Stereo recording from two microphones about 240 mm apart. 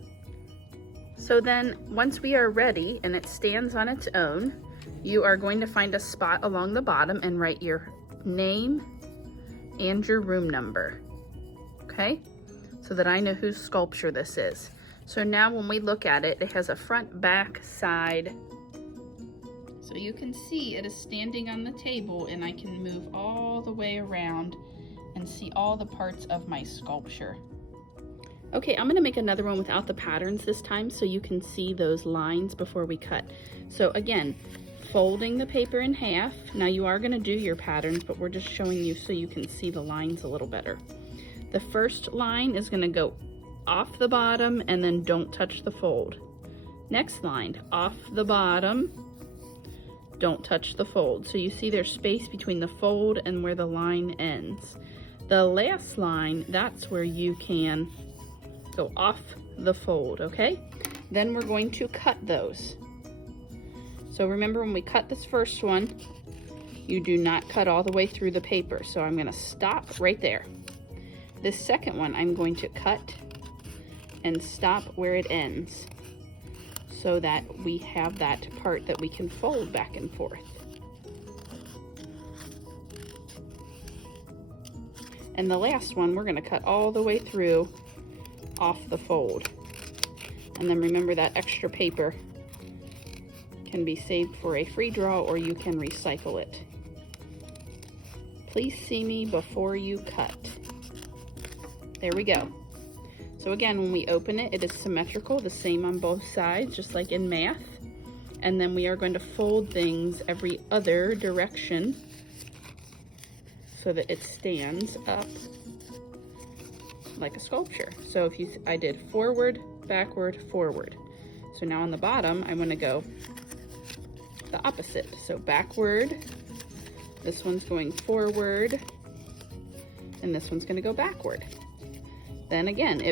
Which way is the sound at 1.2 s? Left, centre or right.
Centre.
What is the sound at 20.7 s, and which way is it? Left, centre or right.
A woman's voice, centre.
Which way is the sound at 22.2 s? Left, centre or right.
Centre.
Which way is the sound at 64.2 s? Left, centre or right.
Centre.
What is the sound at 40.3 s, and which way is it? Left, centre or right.
Speech, centre.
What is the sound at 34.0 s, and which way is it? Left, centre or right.
Speech, centre.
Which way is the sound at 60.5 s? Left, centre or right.
Centre.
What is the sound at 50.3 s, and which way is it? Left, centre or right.
Speech, centre.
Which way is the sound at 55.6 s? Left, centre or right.
Centre.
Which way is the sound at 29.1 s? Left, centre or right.
Centre.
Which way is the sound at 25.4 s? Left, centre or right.
Centre.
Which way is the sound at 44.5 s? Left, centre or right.
Centre.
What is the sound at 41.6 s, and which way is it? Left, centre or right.
Speech, centre.